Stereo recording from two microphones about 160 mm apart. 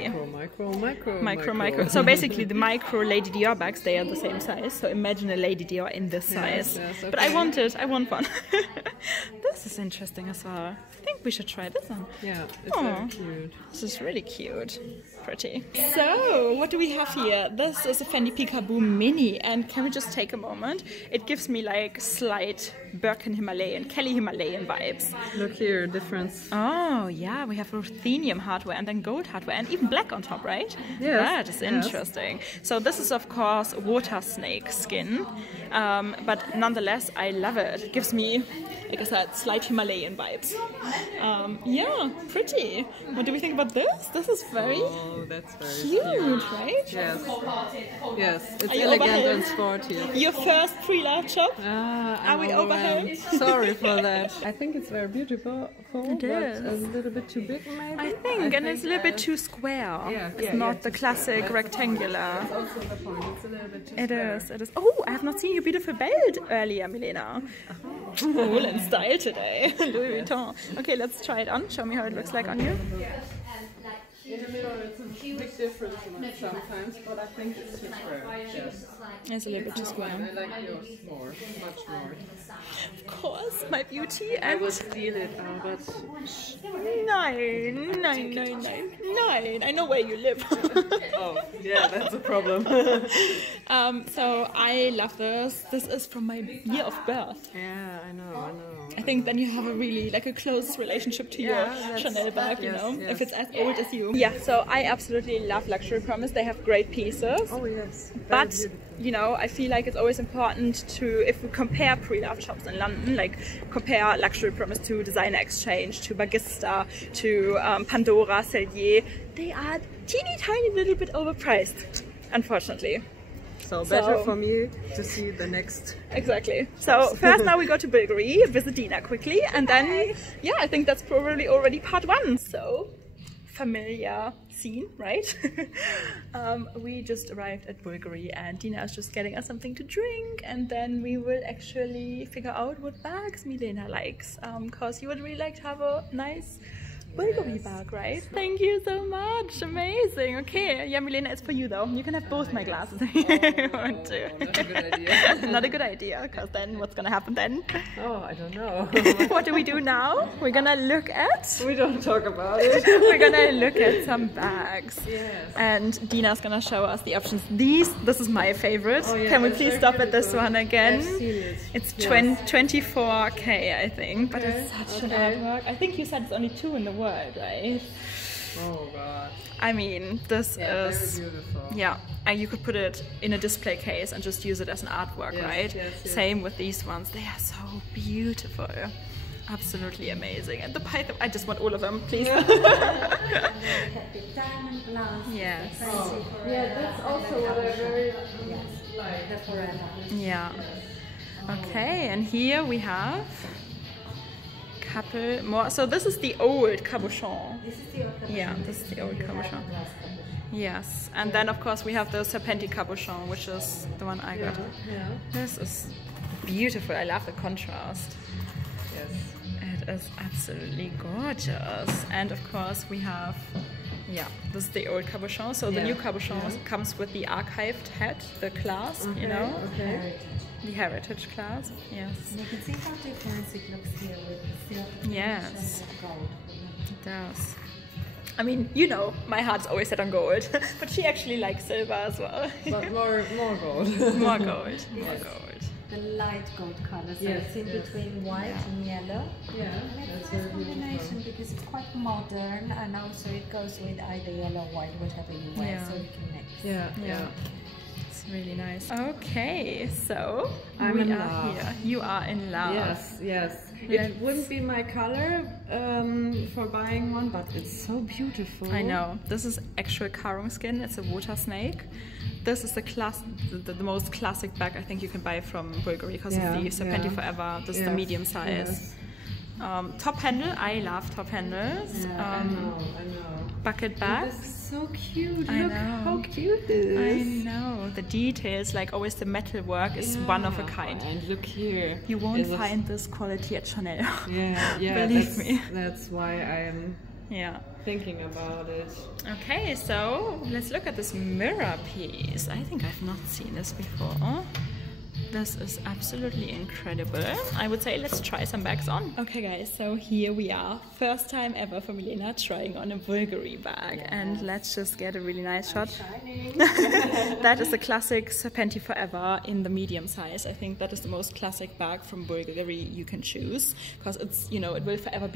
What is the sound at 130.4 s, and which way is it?
A woman's voice, 5° right (ahead or behind).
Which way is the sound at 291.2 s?
40° right (ahead or behind).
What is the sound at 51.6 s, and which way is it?
Speech, 40° left (ahead or behind).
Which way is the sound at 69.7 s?
35° right (ahead or behind).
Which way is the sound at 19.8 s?
20° right (ahead or behind).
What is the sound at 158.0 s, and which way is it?
A woman's voice, 10° right (ahead or behind).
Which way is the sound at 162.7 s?
15° right (ahead or behind).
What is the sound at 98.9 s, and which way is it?
A woman's voice, 50° right (ahead or behind).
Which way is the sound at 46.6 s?
45° right (ahead or behind).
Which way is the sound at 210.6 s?
10° right (ahead or behind).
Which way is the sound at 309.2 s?
40° right (ahead or behind).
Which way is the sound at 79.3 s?
50° right (ahead or behind).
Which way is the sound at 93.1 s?
45° right (ahead or behind).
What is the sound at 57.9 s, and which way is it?
A woman's voice, 5° right (ahead or behind).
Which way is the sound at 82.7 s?
40° right (ahead or behind).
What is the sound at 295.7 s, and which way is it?
Speech, 70° right (ahead or behind).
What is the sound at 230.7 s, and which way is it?
A woman's voice, 10° right (ahead or behind).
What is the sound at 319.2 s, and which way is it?
A woman's voice, 35° right (ahead or behind).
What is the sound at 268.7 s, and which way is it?
A woman's voice, centre (ahead or behind).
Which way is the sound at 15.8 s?
65° right (ahead or behind).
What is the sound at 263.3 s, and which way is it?
A woman's voice, 70° right (ahead or behind).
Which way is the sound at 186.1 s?
Centre (ahead or behind).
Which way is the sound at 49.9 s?
45° right (ahead or behind).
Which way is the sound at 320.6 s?
55° right (ahead or behind).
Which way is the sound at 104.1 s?
5° right (ahead or behind).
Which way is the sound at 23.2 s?
5° right (ahead or behind).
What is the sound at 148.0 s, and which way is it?
A woman's voice, 10° right (ahead or behind).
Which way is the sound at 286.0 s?
80° right.